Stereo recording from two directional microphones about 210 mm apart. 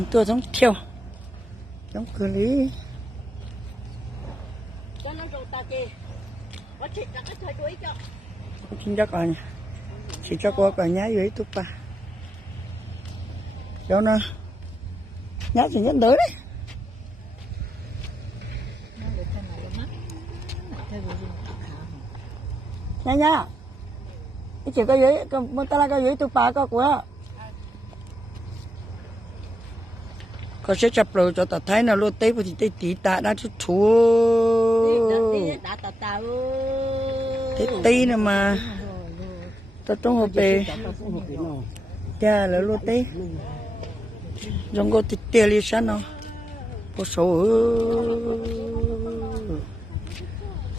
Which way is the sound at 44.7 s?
5° left (ahead or behind).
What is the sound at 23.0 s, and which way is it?
Speech, 15° right (ahead or behind).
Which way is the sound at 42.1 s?
10° right (ahead or behind).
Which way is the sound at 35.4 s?
40° right (ahead or behind).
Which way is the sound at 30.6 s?
Centre (ahead or behind).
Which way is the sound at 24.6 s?
15° right (ahead or behind).